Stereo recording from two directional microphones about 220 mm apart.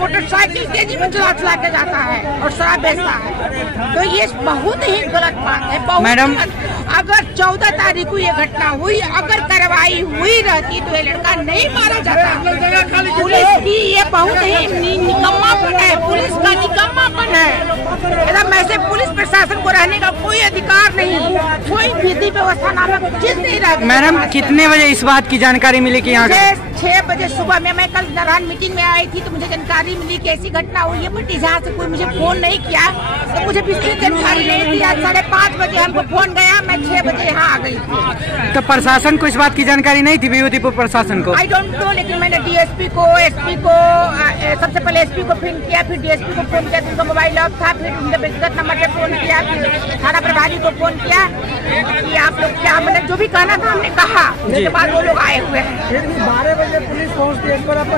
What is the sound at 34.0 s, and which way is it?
Speech, 20° right (ahead or behind).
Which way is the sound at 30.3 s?
20° right (ahead or behind).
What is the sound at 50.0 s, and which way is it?
Speech, 10° right (ahead or behind).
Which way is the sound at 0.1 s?
15° right (ahead or behind).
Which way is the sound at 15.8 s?
15° right (ahead or behind).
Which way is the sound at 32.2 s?
20° right (ahead or behind).